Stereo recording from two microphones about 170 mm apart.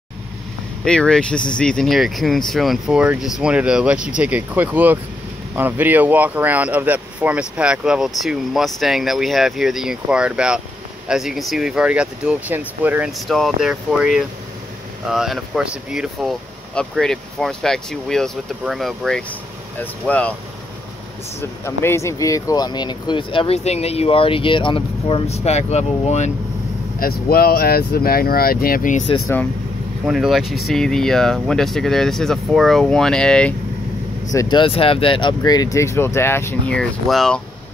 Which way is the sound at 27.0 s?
60° left (ahead or behind).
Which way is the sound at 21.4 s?
15° left (ahead or behind).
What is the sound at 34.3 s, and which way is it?
Speech, 25° left (ahead or behind).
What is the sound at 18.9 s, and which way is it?
Speech, centre (ahead or behind).